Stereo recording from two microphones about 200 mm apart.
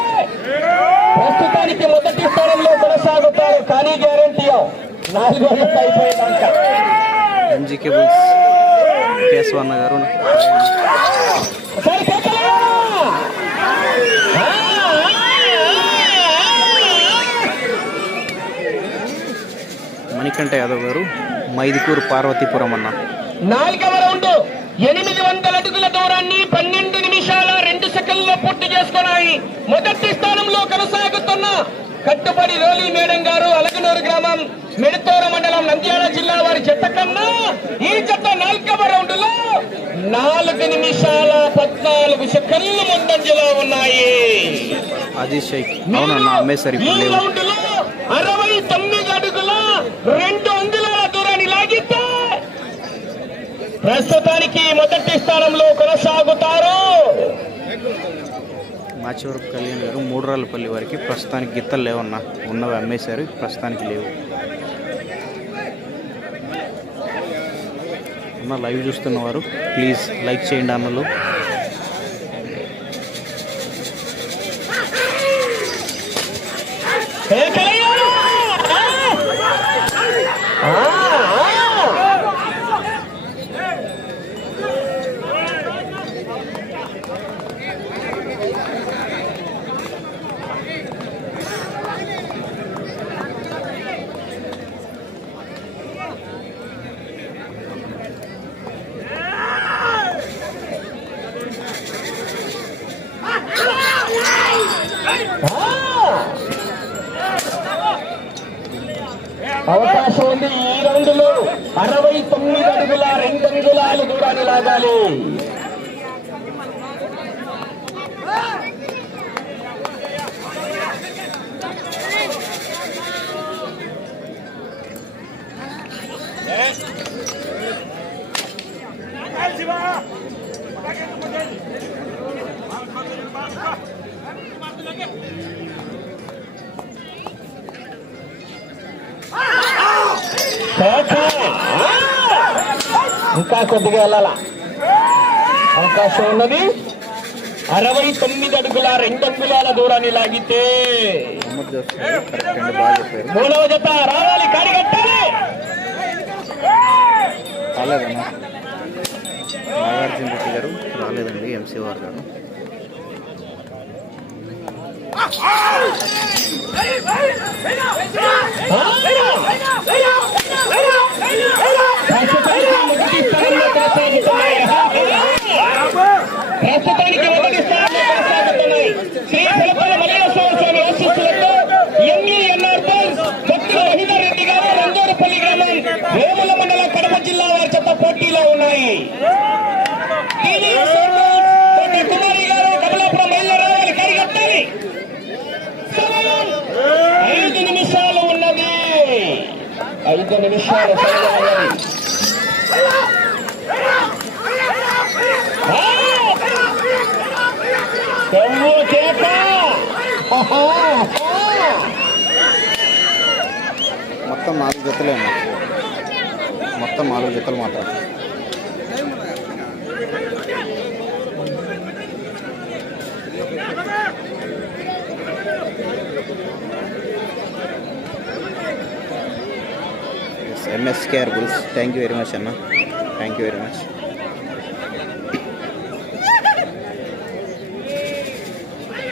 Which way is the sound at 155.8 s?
15° left (ahead or behind).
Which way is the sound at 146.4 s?
10° right (ahead or behind).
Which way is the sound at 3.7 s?
10° right (ahead or behind).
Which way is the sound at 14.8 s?
Centre (ahead or behind).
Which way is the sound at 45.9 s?
Centre (ahead or behind).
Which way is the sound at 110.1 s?
10° right (ahead or behind).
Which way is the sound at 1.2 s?
10° right (ahead or behind).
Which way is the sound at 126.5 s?
30° right (ahead or behind).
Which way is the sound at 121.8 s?
60° right (ahead or behind).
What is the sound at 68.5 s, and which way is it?
Speech, centre (ahead or behind).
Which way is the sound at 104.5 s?
20° left (ahead or behind).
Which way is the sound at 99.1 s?
15° right (ahead or behind).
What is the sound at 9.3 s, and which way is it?
Speech, 5° left (ahead or behind).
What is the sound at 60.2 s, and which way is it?
Speech, centre (ahead or behind).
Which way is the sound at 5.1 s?
10° right (ahead or behind).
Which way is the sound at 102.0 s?
60° right (ahead or behind).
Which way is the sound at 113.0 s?
10° right (ahead or behind).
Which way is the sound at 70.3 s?
Centre (ahead or behind).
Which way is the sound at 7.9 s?
20° left (ahead or behind).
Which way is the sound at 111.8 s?
10° right (ahead or behind).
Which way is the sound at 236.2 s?
35° left (ahead or behind).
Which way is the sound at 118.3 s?
5° right (ahead or behind).